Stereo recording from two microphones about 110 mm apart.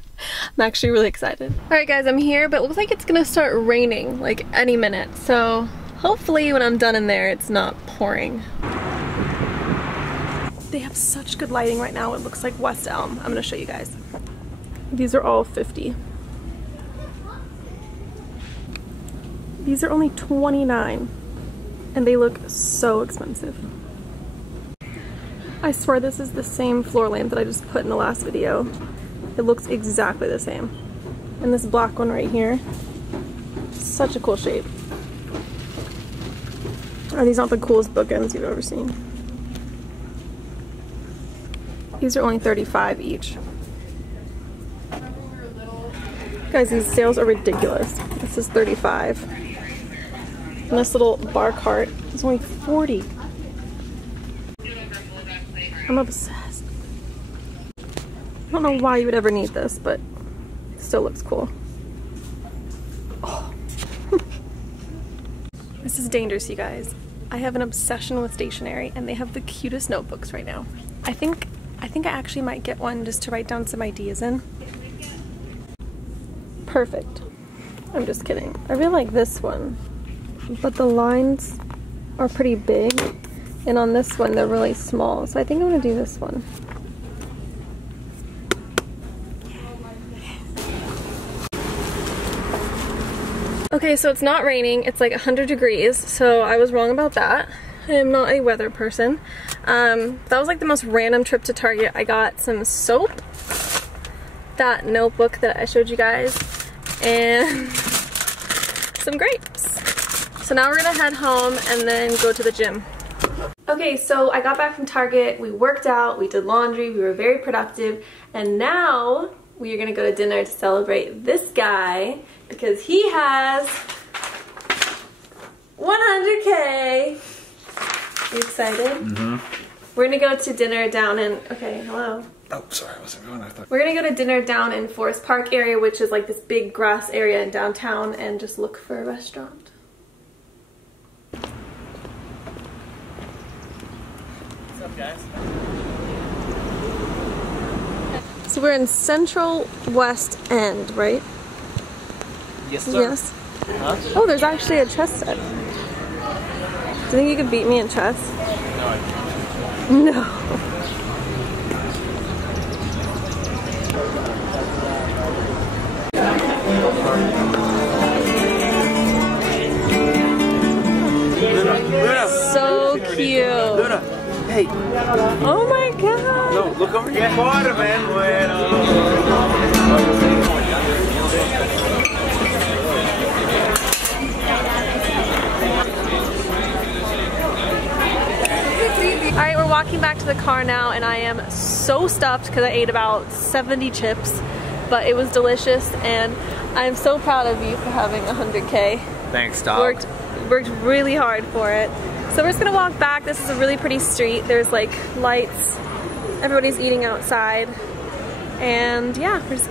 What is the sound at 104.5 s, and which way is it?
Speech, centre (ahead or behind).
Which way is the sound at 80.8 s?
15° right (ahead or behind).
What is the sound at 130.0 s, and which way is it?
A woman's voice, 10° right (ahead or behind).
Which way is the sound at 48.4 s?
5° right (ahead or behind).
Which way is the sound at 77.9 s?
15° right (ahead or behind).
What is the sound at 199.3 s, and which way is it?
Speech, 15° right (ahead or behind).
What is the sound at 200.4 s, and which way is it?
Speech, 5° left (ahead or behind).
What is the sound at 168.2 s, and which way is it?
Music, 20° left (ahead or behind).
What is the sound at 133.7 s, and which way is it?
A woman's voice, 10° right (ahead or behind).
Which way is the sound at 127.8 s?
25° right (ahead or behind).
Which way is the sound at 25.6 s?
5° right (ahead or behind).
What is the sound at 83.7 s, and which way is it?
Speech, 10° right (ahead or behind).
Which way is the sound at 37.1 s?
5° right (ahead or behind).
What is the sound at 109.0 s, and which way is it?
Speech, 10° right (ahead or behind).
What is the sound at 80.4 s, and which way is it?
Speech, 5° right (ahead or behind).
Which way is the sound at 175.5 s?
15° left (ahead or behind).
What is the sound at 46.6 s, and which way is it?
A woman's voice, centre (ahead or behind).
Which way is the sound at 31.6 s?
15° left (ahead or behind).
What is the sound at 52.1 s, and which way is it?
A woman's voice, 15° left (ahead or behind).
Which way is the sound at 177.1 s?
Centre (ahead or behind).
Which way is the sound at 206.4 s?
30° right (ahead or behind).